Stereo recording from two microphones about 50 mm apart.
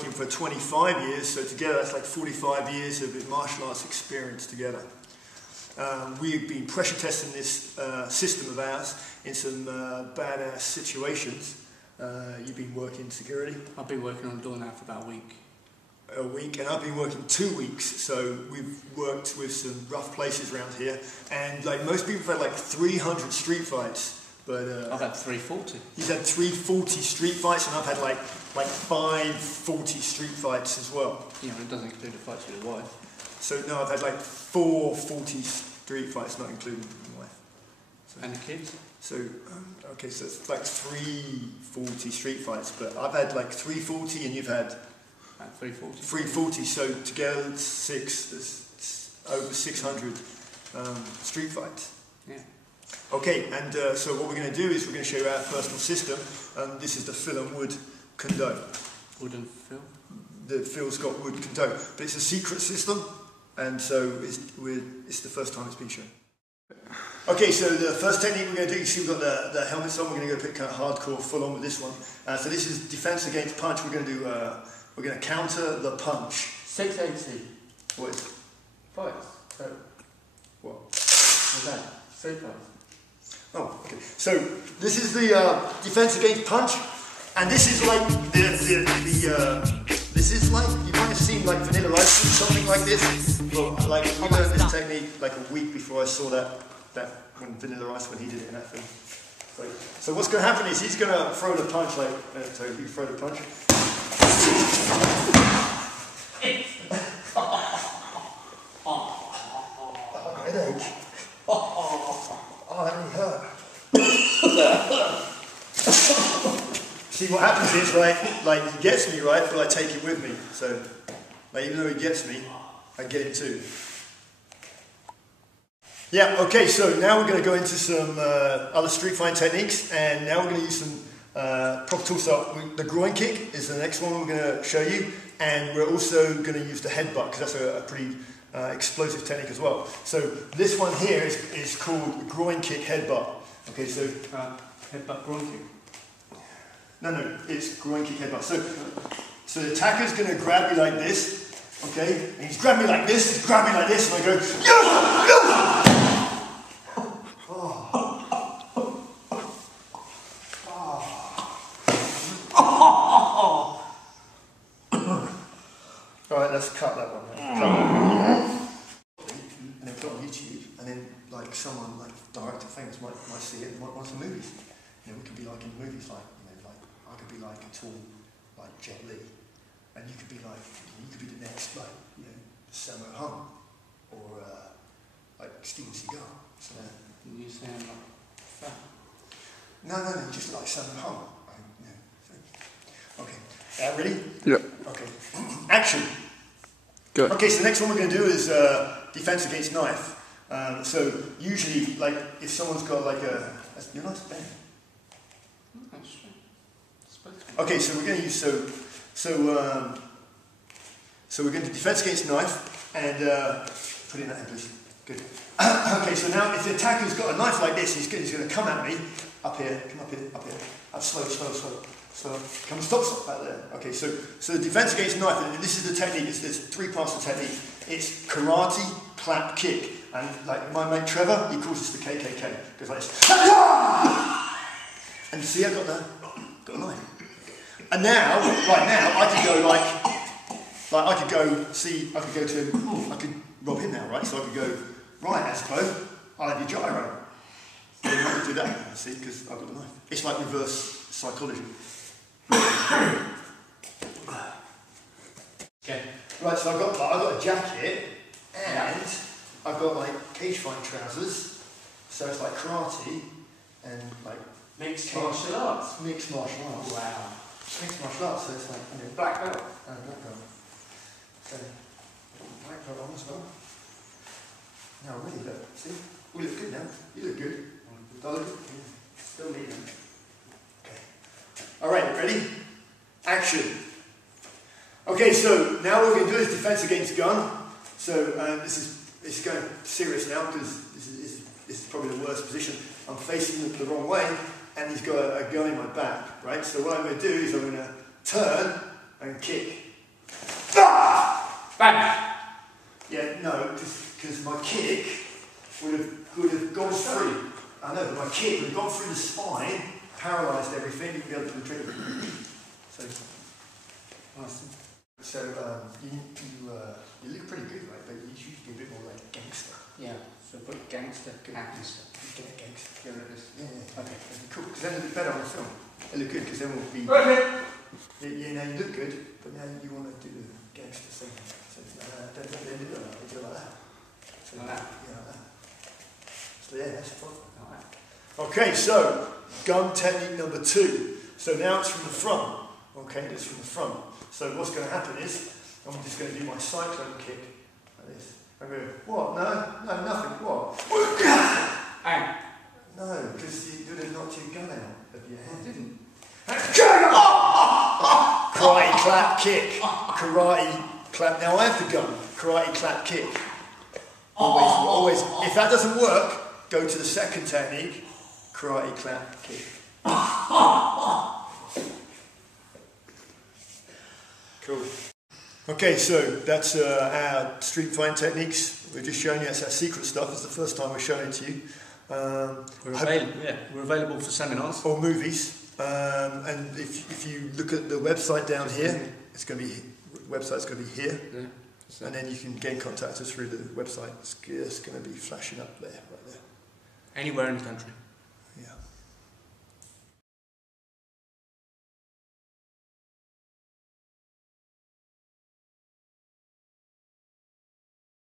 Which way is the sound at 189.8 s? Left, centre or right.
Centre.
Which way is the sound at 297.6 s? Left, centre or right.
Centre.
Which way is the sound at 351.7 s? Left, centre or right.
Centre.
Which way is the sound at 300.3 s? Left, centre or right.
Centre.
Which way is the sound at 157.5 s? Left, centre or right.
Centre.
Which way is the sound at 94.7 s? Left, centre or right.
Centre.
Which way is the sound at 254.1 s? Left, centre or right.
Centre.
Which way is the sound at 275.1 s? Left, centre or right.
Centre.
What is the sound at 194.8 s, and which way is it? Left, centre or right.
A man's voice, centre.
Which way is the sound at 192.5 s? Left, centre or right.
Centre.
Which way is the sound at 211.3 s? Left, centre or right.
Centre.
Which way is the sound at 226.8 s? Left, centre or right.
Centre.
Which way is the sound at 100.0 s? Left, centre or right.
Centre.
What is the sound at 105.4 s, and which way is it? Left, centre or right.
Slam, centre.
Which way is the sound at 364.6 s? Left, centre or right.
Centre.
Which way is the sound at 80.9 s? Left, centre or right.
Centre.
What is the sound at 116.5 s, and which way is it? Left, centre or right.
Speech, centre.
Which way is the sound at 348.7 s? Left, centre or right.
Centre.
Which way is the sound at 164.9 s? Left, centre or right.
Centre.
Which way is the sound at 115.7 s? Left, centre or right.
Centre.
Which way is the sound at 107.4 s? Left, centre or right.
Left.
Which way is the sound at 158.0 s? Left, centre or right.
Centre.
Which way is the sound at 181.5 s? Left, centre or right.
Centre.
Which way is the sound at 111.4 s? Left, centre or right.
Centre.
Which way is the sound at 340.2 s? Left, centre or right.
Centre.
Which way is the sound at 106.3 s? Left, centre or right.
Centre.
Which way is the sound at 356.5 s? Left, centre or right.
Centre.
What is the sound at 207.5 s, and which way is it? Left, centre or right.
Speech, centre.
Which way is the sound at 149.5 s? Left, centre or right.
Centre.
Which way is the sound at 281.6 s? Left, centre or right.
Centre.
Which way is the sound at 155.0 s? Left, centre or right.
Centre.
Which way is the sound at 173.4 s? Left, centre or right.
Centre.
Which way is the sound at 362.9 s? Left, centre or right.
Centre.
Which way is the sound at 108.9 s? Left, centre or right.
Left.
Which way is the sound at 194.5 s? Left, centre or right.
Centre.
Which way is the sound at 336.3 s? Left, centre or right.
Centre.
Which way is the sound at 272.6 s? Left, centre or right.
Centre.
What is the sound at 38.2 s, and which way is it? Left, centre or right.
A man's voice, centre.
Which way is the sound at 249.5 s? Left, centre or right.
Centre.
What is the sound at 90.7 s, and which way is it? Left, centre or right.
Music, centre.